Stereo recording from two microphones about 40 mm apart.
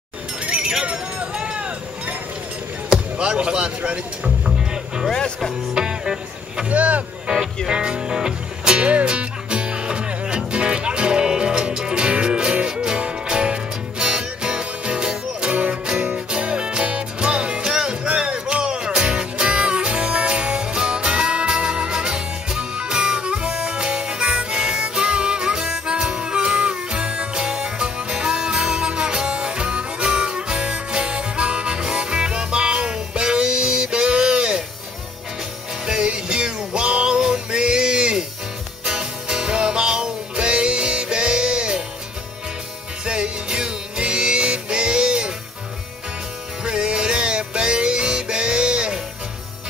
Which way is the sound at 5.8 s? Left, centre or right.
Centre.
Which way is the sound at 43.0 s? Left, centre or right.
Right.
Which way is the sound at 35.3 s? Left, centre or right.
Centre.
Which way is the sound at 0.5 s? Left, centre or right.
Right.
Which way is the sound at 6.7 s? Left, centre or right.
Right.